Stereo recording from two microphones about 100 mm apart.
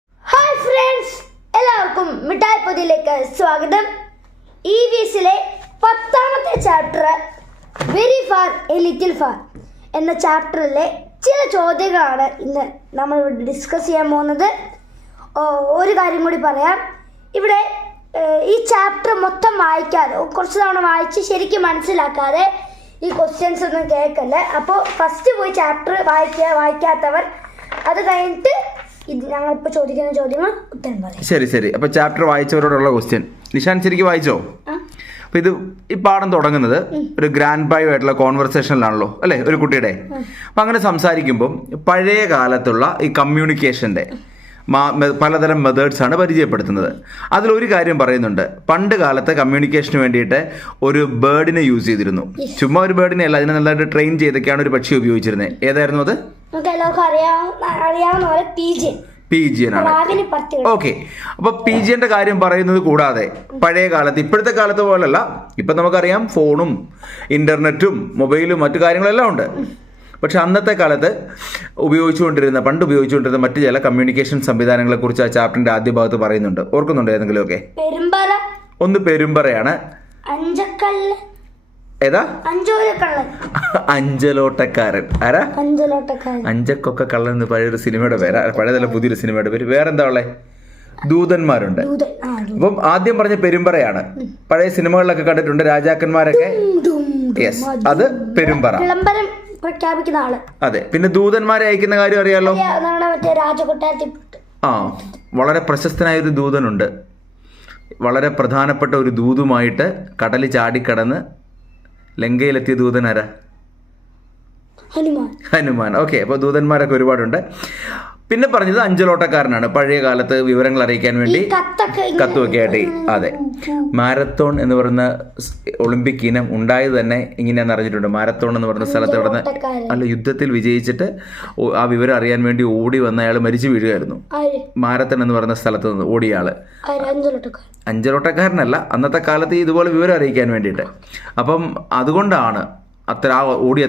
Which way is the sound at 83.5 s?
15° right (ahead or behind).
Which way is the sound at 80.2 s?
Centre (ahead or behind).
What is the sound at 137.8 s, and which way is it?
Speech, 15° right (ahead or behind).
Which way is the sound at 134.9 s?
10° right (ahead or behind).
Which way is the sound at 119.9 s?
15° right (ahead or behind).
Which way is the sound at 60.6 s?
10° right (ahead or behind).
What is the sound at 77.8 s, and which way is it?
A woman's voice, centre (ahead or behind).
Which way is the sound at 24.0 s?
35° right (ahead or behind).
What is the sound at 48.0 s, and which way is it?
A man's voice, 10° right (ahead or behind).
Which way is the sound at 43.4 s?
10° right (ahead or behind).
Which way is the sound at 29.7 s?
30° right (ahead or behind).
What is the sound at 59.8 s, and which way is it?
A man's voice, centre (ahead or behind).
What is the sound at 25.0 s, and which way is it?
A woman's voice, 25° right (ahead or behind).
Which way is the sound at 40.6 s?
15° right (ahead or behind).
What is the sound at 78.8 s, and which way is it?
A man's voice, 15° right (ahead or behind).